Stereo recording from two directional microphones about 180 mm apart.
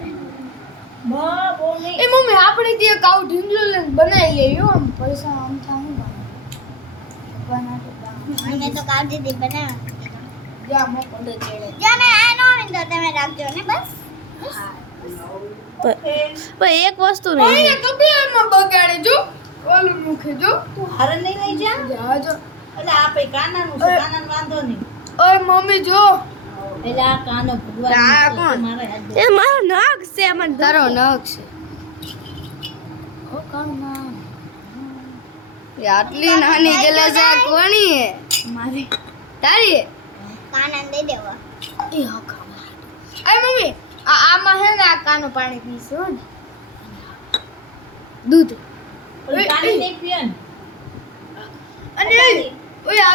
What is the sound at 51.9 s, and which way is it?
A woman's voice, 40° left (ahead or behind).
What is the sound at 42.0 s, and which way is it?
A child's voice, 40° left (ahead or behind).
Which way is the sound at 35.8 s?
45° left (ahead or behind).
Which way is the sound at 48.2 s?
20° left (ahead or behind).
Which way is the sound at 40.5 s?
40° right (ahead or behind).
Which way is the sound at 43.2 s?
35° left (ahead or behind).